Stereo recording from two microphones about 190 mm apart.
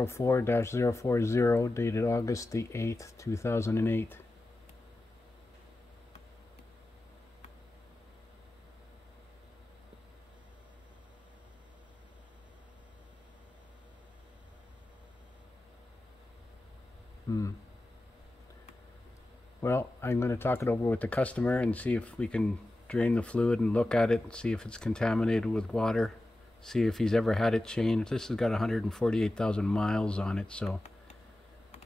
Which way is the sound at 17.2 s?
15° left (ahead or behind).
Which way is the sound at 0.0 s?
15° left (ahead or behind).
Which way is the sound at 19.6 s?
15° left (ahead or behind).